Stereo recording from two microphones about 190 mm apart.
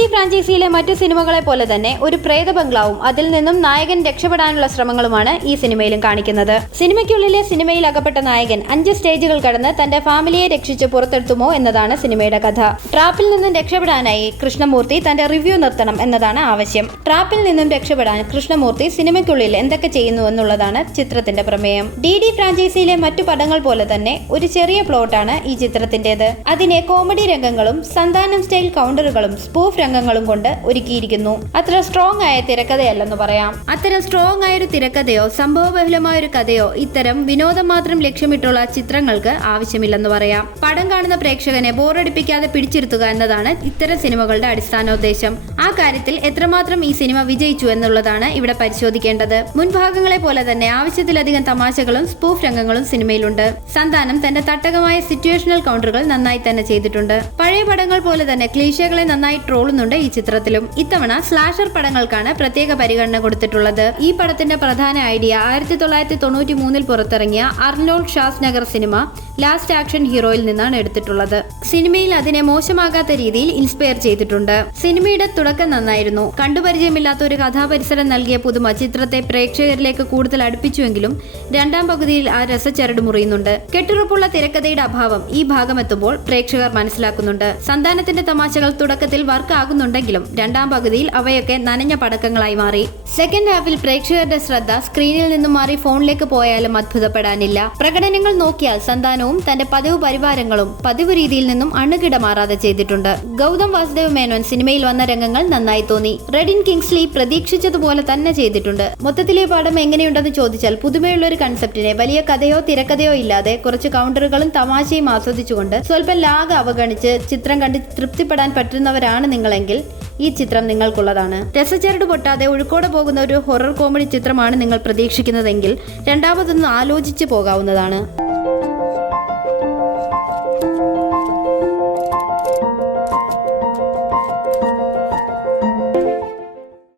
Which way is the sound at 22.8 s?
35° right (ahead or behind).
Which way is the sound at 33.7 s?
60° right (ahead or behind).